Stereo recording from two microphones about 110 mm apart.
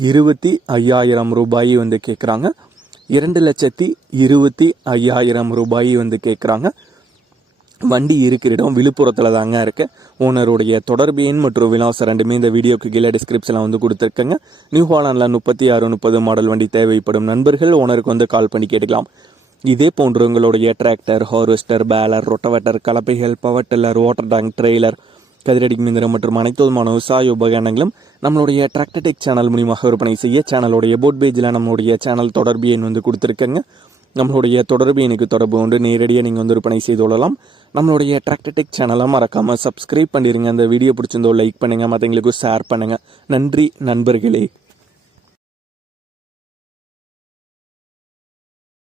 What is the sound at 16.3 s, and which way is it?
A man's voice, 45° right (ahead or behind).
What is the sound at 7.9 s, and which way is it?
Speech, 35° right (ahead or behind).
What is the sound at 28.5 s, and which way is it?
Speech, 50° right (ahead or behind).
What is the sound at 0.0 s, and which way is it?
Speech, 40° right (ahead or behind).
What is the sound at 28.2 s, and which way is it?
A man's voice, 35° right (ahead or behind).